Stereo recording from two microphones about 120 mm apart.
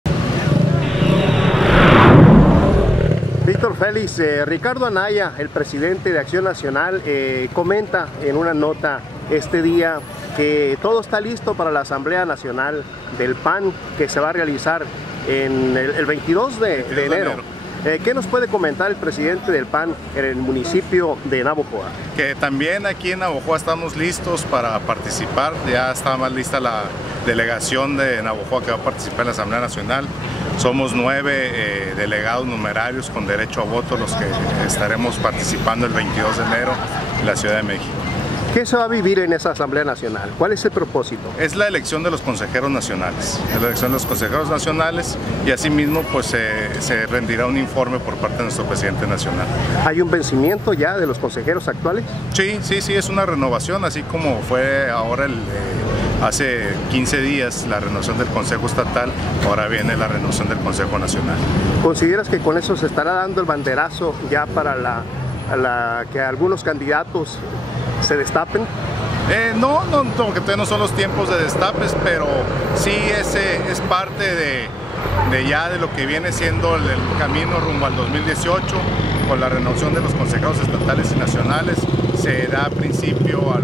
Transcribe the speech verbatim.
Víctor Félix, eh, Ricardo Anaya, el presidente de Acción Nacional, eh, comenta en una nota este día que todo está listo para la Asamblea Nacional del P A N que se va a realizar en el, el veintidós de enero. Eh, ¿Qué nos puede comentar el presidente del P A N en el municipio de Navojoa? Que también aquí en Navojoa estamos listos para participar, ya está más lista la delegación de Navojoa que va a participar en la Asamblea Nacional. Somos nueve eh, delegados numerarios con derecho a voto los que estaremos participando el veintidós de enero en la Ciudad de México. ¿Qué se va a vivir en esa Asamblea Nacional? ¿Cuál es el propósito? Es la elección de los consejeros nacionales, es la elección de los consejeros nacionales y asimismo pues eh, se rendirá un informe por parte de nuestro presidente nacional. ¿Hay un vencimiento ya de los consejeros actuales? Sí, sí, sí, es una renovación, así como fue ahora el... Eh, hace quince días la renovación del Consejo Estatal, ahora viene la renovación del Consejo Nacional. ¿Consideras que con eso se estará dando el banderazo ya para la, la que algunos candidatos se destapen? Eh, no, no, porque todavía no son los tiempos de destapes, pero sí ese es parte de, de ya de lo que viene siendo el, el camino rumbo al dos mil dieciocho, con la renovación de los consejeros estatales y nacionales, se da principio a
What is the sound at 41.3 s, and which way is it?
Speech, 5° right (ahead or behind).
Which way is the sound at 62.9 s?
15° left (ahead or behind).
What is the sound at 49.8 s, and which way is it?
Speech, 20° left (ahead or behind).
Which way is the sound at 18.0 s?
15° left (ahead or behind).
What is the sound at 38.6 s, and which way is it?
Speech, 15° left (ahead or behind).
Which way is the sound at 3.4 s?
20° left (ahead or behind).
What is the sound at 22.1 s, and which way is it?
Speech, centre (ahead or behind).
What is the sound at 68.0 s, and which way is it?
Speech, 15° left (ahead or behind).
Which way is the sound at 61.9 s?
15° left (ahead or behind).